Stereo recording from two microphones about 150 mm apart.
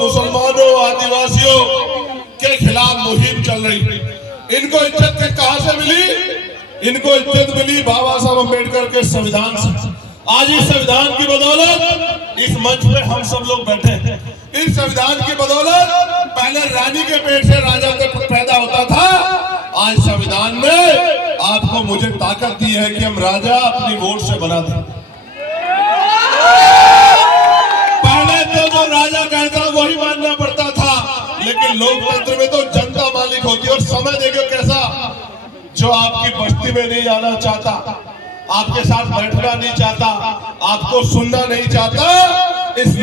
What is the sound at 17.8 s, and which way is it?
A man's voice, 40° left (ahead or behind).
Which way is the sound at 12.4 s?
20° left (ahead or behind).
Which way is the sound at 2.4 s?
20° left (ahead or behind).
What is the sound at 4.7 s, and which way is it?
A man's voice, 20° left (ahead or behind).